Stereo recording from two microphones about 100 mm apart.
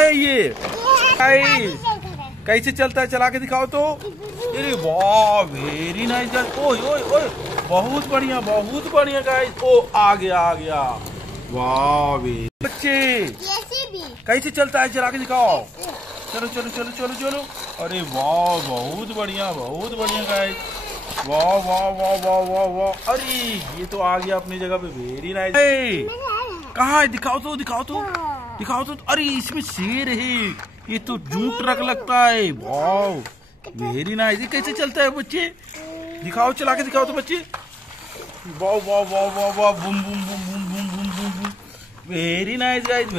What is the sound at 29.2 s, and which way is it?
Speech, 20° right (ahead or behind).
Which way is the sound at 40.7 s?
Centre (ahead or behind).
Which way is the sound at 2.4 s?
15° right (ahead or behind).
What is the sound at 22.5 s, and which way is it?
Speech, 5° right (ahead or behind).